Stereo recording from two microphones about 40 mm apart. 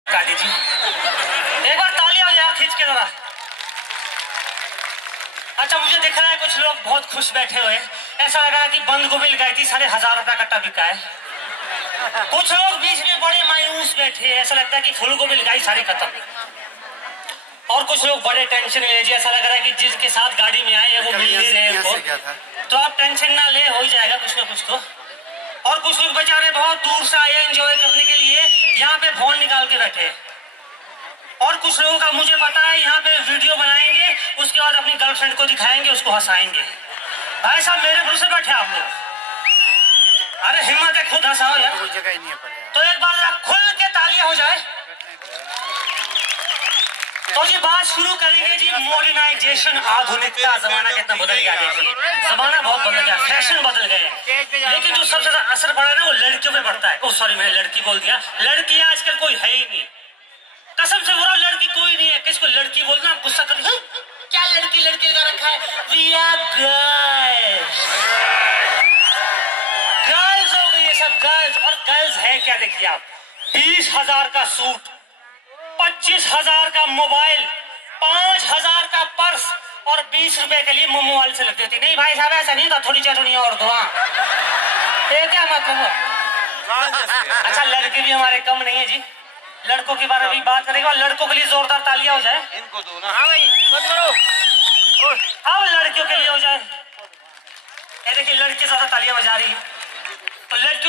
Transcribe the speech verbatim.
काली जी एक बार तालियां हो यार खींच के जरा। अच्छा मुझे दिख रहा है कुछ लोग बहुत खुश बैठे हुए, ऐसा लग रहा है कि बंद गोभी लगाई थी साढ़े हजार रुपया कट्टा बिका है। कुछ लोग बीच में बड़े मायूस बैठे हैं, ऐसा लगता है कि फूल गोभी लगाई सारी खत्म। और कुछ लोग बड़े टेंशन में, जी ऐसा लग रहा है कि जिसके साथ गाड़ी में आए हैं वो मिल नहीं रहे उनको। तो आप टेंशन ना ले, हो जाएगा कुछ ना कुछ तो। और कुछ लोग बेचारे बहुत दूर से आए एंजॉय करने के लिए, यहाँ पे फोन निकाल के बैठे। और कुछ लोगों का मुझे पता है यहाँ पे वीडियो बनाएंगे, उसके बाद अपनी गर्लफ्रेंड को दिखाएंगे, उसको हंसाएंगे। भाई साहब मेरे भरोसे बैठे आप लोग, अरे हिम्मत है खुद हंसाओ यार। तो एक बार खुल के तालियां हो जाए। तो जी बात शुरू करेंगे जी मॉडर्नाइजेशन, आधुनिकता। जमाना कितना बदल गया, देखिए जमाना बहुत बदल गया, फैशन बदल गए, लेकिन जो सबसे ज्यादा असर पड़ा ना वो लड़कियों पे पड़ता है। ओ सॉरी मैंने लड़की बोल दिया, लड़की आजकल कोई है ही नहीं, कसम से बोलो लड़की कोई नहीं है। किसको लड़की बोलना गुस्सा कर, क्या लड़की लड़की लगा रखा है। We are girls, गर्ल्स हो गई ये सब गर्ल्स। और गर्ल्स है क्या, देखिए आप, बीस हजार का सूट, पच्चीस हजार का मोबाइल, पांच हजार का पर्स और बीस रुपए के लिए मोमो वाले से लगती होती। नहीं भाई साहब ऐसा नहीं था, थोड़ी चटनी और दो। ये क्या मतलब। अच्छा लड़के भी हमारे कम नहीं है जी, लड़कों के बारे में बात करेंगे और लड़कों के लिए जोरदार तालियां हो जाए। इनको दो ना। हाँ भाई बंद करो। अब लड़कियों के लिए हो जाए। ये देखिए लड़की ज्यादा तालियां बजा रही है, तो लड़कियों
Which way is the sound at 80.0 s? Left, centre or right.
Right.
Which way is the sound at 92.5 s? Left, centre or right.
Right.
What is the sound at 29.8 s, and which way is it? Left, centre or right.
A man's voice, left.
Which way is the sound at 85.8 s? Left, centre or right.
Left.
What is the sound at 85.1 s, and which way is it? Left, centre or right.
Speech, right.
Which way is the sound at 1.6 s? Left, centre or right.
Right.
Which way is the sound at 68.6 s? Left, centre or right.
Left.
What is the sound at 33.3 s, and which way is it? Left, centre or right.
A man's voice, left.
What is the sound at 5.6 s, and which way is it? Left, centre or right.
A man's voice, right.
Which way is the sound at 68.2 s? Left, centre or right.
Left.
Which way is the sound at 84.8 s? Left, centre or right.
Left.